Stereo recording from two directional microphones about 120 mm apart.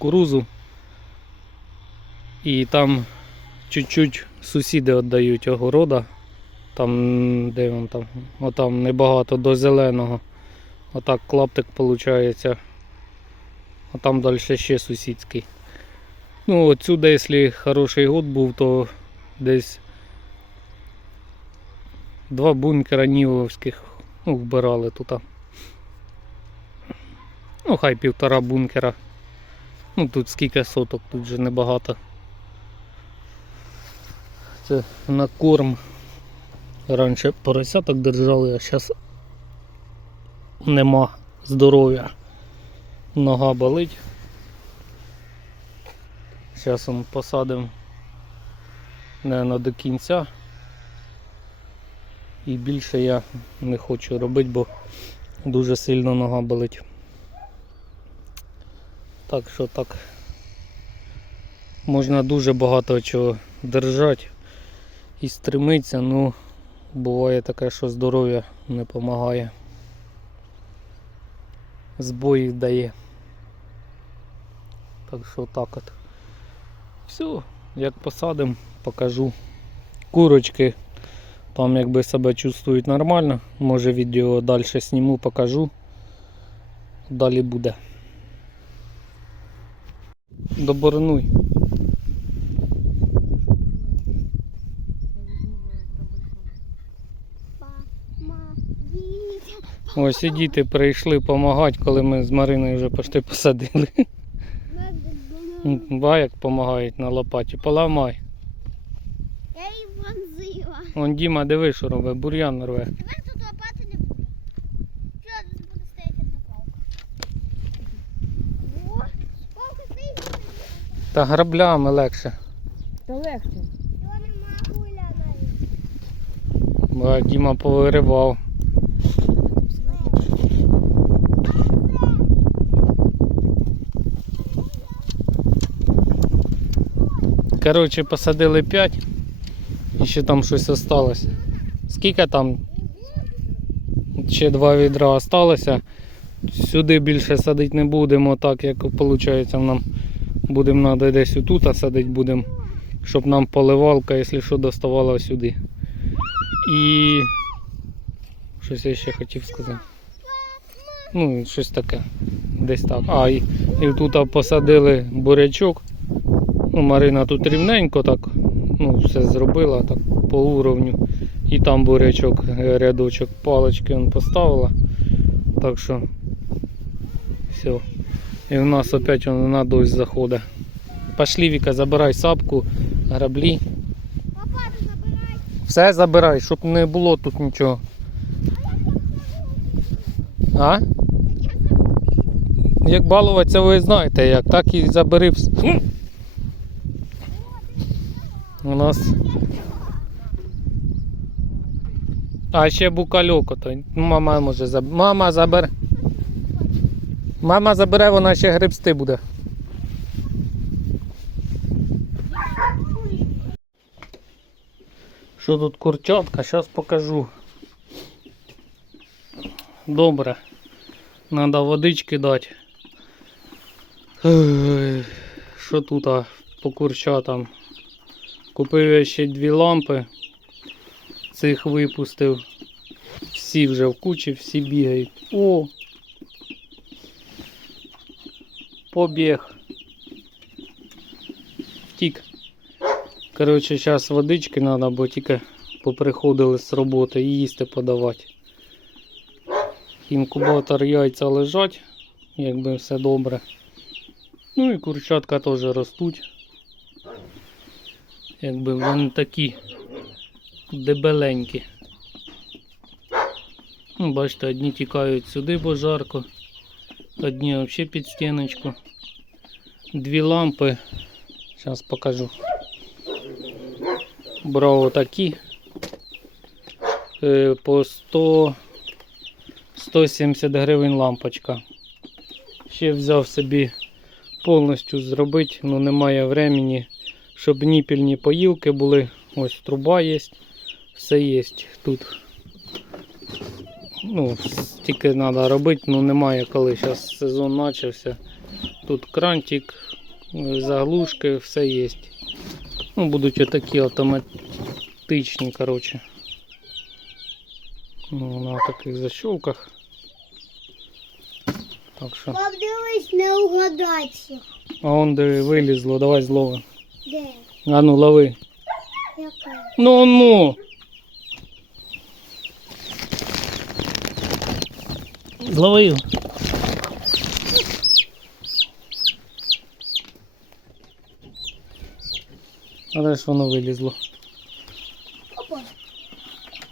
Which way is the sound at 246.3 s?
Centre (ahead or behind).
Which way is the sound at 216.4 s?
20° right (ahead or behind).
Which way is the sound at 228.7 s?
Centre (ahead or behind).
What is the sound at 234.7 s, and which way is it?
Speech, 25° left (ahead or behind).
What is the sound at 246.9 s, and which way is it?
Speech, 5° right (ahead or behind).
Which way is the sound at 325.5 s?
50° right (ahead or behind).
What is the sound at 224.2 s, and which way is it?
Speech, centre (ahead or behind).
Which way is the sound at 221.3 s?
10° right (ahead or behind).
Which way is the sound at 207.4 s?
25° right (ahead or behind).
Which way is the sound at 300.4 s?
5° right (ahead or behind).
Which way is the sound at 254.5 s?
Centre (ahead or behind).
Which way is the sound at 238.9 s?
5° right (ahead or behind).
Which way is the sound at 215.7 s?
Centre (ahead or behind).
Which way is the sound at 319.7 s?
60° right (ahead or behind).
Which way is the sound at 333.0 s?
35° right (ahead or behind).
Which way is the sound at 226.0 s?
5° right (ahead or behind).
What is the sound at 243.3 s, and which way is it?
Speech, centre (ahead or behind).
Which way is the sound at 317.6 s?
55° right (ahead or behind).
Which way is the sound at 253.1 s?
10° left (ahead or behind).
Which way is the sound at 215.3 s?
15° right (ahead or behind).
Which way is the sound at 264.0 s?
Centre (ahead or behind).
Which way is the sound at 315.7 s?
40° right (ahead or behind).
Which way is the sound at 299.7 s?
10° left (ahead or behind).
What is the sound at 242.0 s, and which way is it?
Speech, 5° right (ahead or behind).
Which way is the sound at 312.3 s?
50° right (ahead or behind).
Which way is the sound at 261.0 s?
5° left (ahead or behind).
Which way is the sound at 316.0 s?
55° right (ahead or behind).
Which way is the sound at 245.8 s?
20° left (ahead or behind).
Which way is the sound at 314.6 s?
15° right (ahead or behind).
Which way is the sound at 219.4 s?
5° right (ahead or behind).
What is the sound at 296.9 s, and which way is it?
Speech, centre (ahead or behind).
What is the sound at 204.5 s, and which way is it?
Speech, 30° right (ahead or behind).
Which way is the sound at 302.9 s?
35° right (ahead or behind).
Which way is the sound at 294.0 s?
15° right (ahead or behind).